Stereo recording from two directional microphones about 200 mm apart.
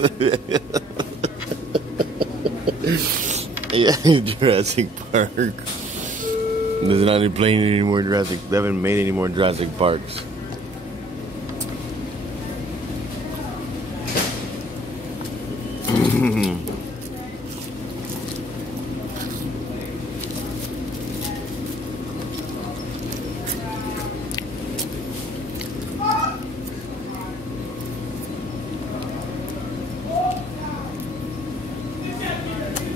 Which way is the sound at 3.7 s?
20° right (ahead or behind).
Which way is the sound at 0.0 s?
25° right (ahead or behind).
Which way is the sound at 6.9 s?
30° right (ahead or behind).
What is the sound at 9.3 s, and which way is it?
Speech, 25° right (ahead or behind).